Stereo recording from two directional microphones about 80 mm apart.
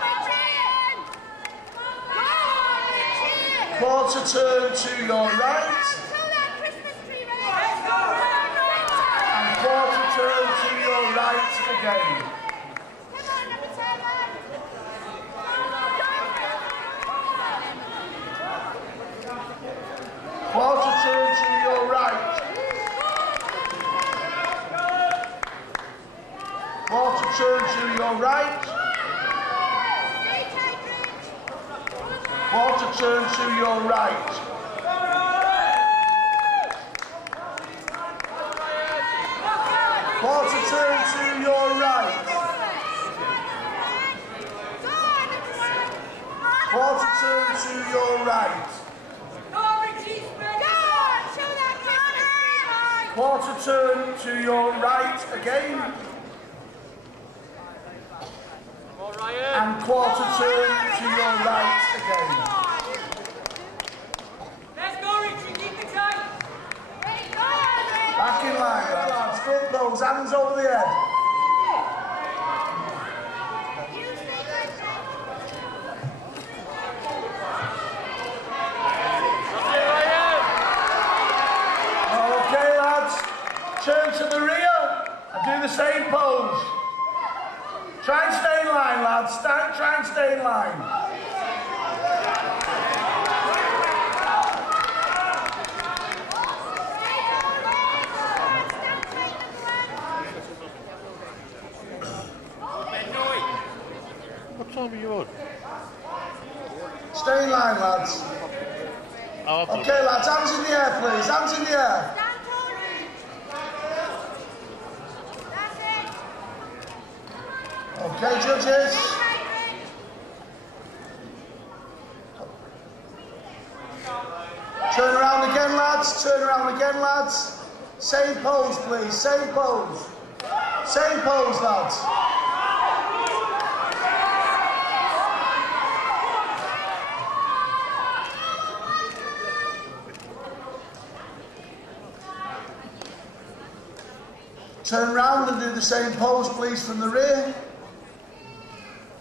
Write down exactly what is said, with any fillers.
Quarter turn to your right. And quarter turn to your right again. Quarter turn to your right. Quarter turn to your right. Quarter turn to your right. Quarter turn to your right. Quarter turn to your right. Quarter turn to your right again. And quarter turn to your right again. Let's go, Richie, keep the time. Back in line, lads. Front those, hands over the head. Okay, lads. Turn to the rear and do the same pose. Try and stay in line, lads. Stand, try and stay in line. What time are you on? Stay in line, lads. Okay, lads. Hands in the air, please. Hands in the air. Okay, judges. Turn around again, lads. Turn around again, lads. Same pose, please. Same pose. Same pose, lads. Turn around and do the same pose, please, from the rear.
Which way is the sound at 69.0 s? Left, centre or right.
Left.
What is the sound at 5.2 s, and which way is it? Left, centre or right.
Speech, left.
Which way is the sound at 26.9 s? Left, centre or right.
Left.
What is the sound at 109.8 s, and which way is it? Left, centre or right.
A man's voice, centre.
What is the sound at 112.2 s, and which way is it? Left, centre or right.
Chatter, left.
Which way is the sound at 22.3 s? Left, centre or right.
Left.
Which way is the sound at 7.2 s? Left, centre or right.
Left.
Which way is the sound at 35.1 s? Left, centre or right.
Left.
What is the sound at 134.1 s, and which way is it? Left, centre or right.
Run, left.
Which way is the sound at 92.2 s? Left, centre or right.
Left.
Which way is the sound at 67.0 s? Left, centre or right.
Left.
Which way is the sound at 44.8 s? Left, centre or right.
Left.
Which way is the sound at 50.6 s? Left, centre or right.
Left.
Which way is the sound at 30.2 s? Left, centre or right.
Left.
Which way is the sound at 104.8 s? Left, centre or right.
Left.